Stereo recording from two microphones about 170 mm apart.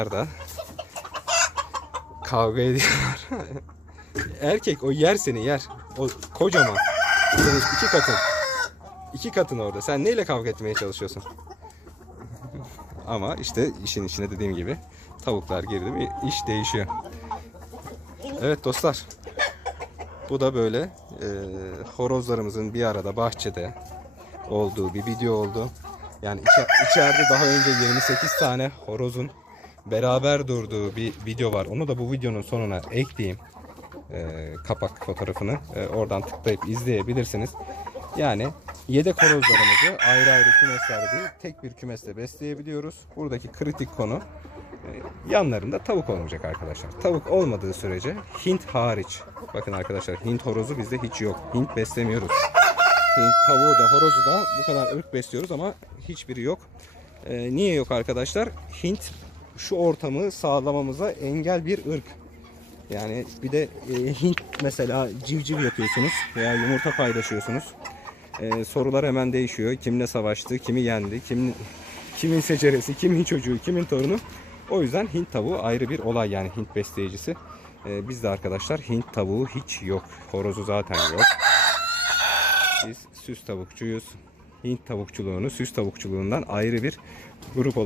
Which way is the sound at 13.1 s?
10° right (ahead or behind).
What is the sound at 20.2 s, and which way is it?
Speech, 5° right (ahead or behind).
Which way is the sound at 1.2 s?
5° right (ahead or behind).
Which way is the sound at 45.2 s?
10° left (ahead or behind).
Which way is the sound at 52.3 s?
15° right (ahead or behind).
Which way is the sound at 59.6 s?
20° left (ahead or behind).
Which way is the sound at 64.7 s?
20° left (ahead or behind).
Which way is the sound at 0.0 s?
15° right (ahead or behind).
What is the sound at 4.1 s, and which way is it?
Speech, 10° right (ahead or behind).